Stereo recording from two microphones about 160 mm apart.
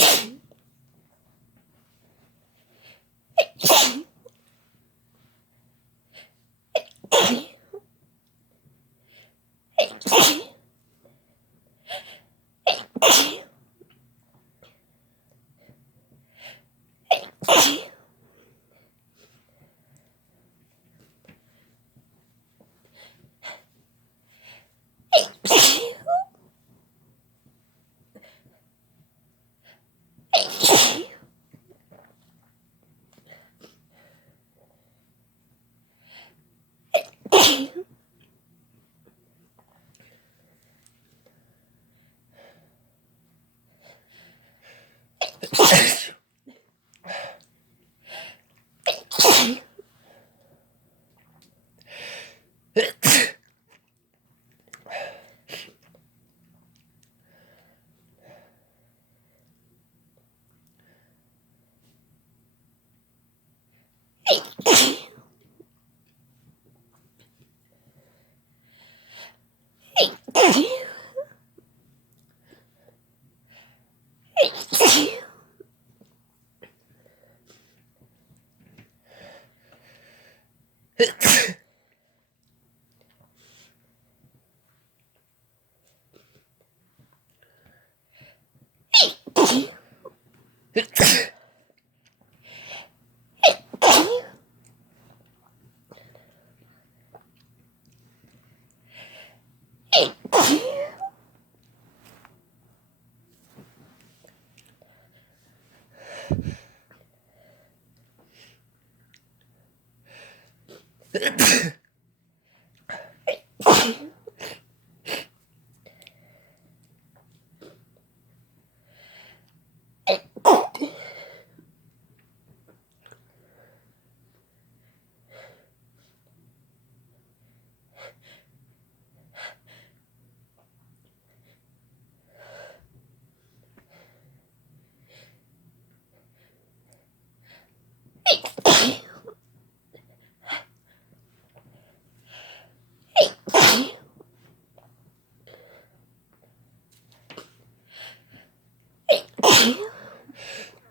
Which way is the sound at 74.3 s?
35° right (ahead or behind).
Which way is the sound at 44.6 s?
45° right (ahead or behind).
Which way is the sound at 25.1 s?
35° right (ahead or behind).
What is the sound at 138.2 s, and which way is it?
Sneeze, 35° right (ahead or behind).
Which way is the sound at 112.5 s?
45° right (ahead or behind).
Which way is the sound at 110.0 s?
50° right (ahead or behind).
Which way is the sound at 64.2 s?
35° right (ahead or behind).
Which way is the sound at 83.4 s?
35° right (ahead or behind).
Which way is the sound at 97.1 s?
65° right (ahead or behind).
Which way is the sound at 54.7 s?
45° right (ahead or behind).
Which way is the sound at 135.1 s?
30° right (ahead or behind).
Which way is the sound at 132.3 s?
35° right (ahead or behind).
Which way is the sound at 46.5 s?
35° right (ahead or behind).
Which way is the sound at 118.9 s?
30° right (ahead or behind).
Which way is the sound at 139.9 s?
30° right (ahead or behind).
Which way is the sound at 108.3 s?
45° right (ahead or behind).